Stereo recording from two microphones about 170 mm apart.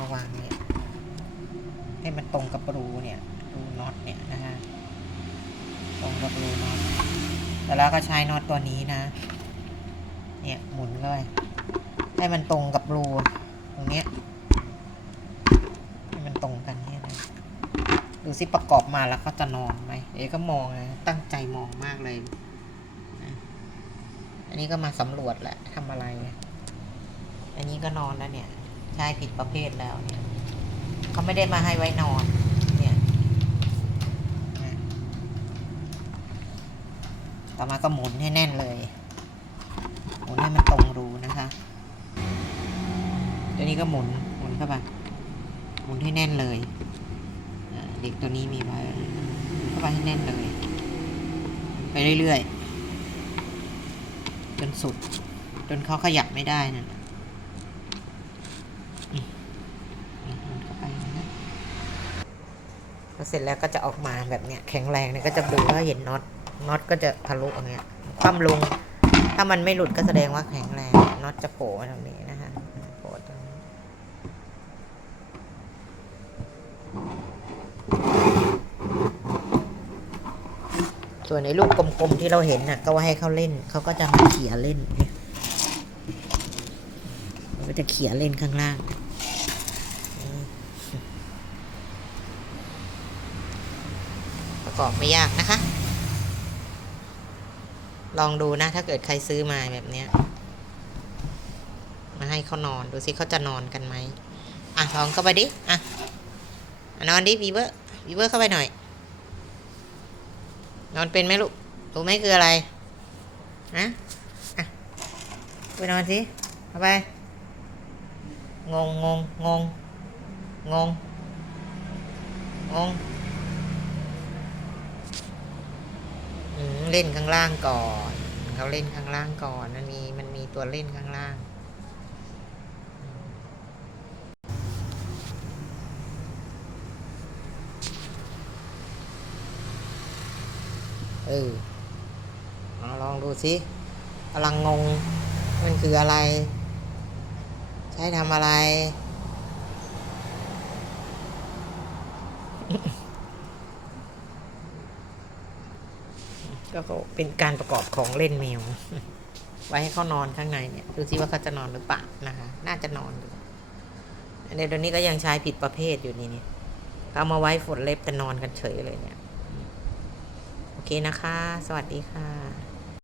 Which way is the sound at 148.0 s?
20° right (ahead or behind).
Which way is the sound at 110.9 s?
Centre (ahead or behind).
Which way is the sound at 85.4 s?
50° left (ahead or behind).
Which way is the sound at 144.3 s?
20° right (ahead or behind).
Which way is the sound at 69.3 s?
5° right (ahead or behind).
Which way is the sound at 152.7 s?
10° right (ahead or behind).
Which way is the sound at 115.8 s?
10° left (ahead or behind).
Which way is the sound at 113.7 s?
5° left (ahead or behind).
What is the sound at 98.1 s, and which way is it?
A woman's voice, 5° right (ahead or behind).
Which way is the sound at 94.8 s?
Centre (ahead or behind).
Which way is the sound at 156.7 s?
10° right (ahead or behind).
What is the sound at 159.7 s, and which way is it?
Speech, 10° right (ahead or behind).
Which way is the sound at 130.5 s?
Centre (ahead or behind).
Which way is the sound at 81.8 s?
10° right (ahead or behind).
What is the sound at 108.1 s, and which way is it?
Mantra, 5° right (ahead or behind).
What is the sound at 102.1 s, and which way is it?
A woman's voice, 5° right (ahead or behind).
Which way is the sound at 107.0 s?
Centre (ahead or behind).